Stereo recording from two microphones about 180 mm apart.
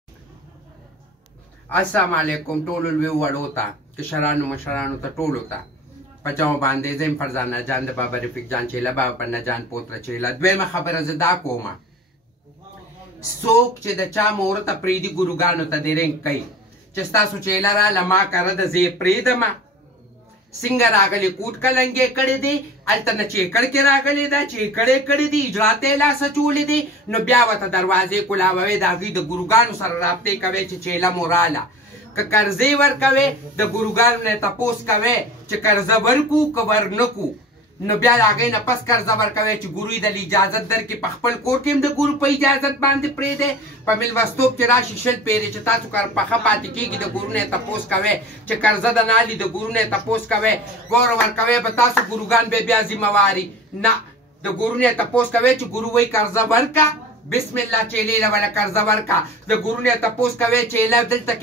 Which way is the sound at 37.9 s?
15° left (ahead or behind).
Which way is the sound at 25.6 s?
10° left (ahead or behind).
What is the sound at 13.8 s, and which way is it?
A man's voice, 15° left (ahead or behind).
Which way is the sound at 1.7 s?
10° left (ahead or behind).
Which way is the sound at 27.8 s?
10° left (ahead or behind).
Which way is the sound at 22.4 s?
15° left (ahead or behind).